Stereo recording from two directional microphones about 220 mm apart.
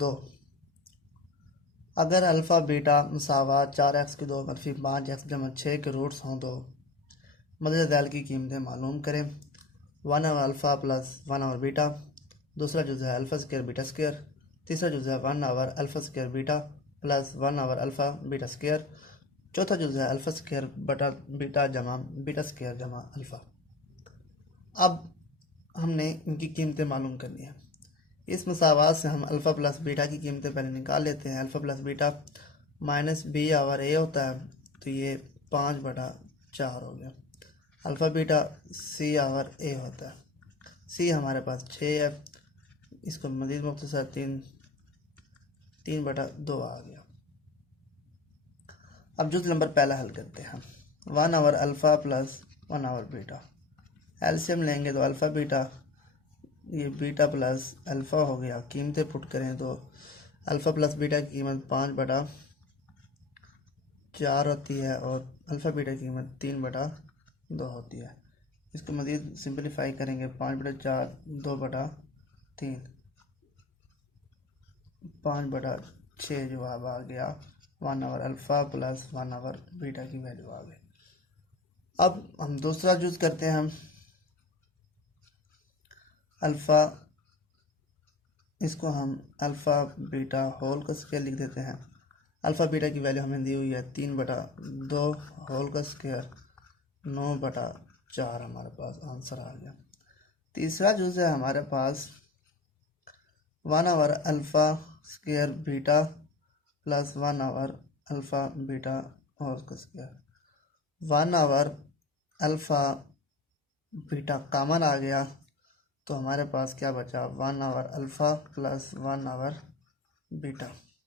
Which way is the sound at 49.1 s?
40° left (ahead or behind).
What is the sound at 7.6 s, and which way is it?
Speech, 40° left (ahead or behind).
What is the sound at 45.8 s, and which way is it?
Speech, 40° left (ahead or behind).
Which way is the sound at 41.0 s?
40° left (ahead or behind).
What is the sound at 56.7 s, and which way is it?
Speech, 40° left (ahead or behind).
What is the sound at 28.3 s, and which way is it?
Speech, 40° left (ahead or behind).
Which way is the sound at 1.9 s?
40° left (ahead or behind).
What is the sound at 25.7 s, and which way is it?
A man's voice, 40° left (ahead or behind).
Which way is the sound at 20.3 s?
45° left (ahead or behind).